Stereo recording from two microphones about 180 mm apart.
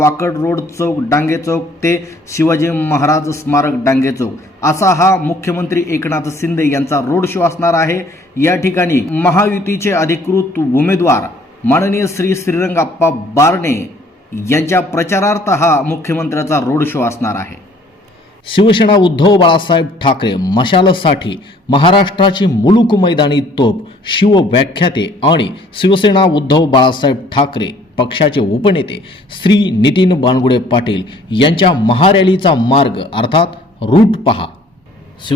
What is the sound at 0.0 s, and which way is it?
Speech, 15° left (ahead or behind).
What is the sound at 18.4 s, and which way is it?
A man's voice, 30° left (ahead or behind).